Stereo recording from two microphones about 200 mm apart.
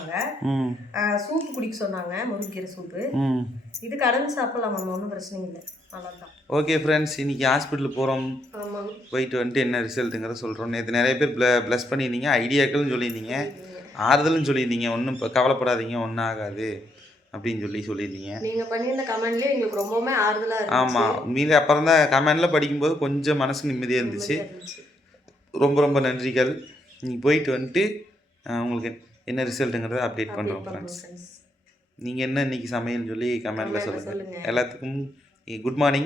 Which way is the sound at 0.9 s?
15° right (ahead or behind).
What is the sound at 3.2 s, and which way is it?
A man's voice, centre (ahead or behind).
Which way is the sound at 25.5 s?
Centre (ahead or behind).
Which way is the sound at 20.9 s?
Centre (ahead or behind).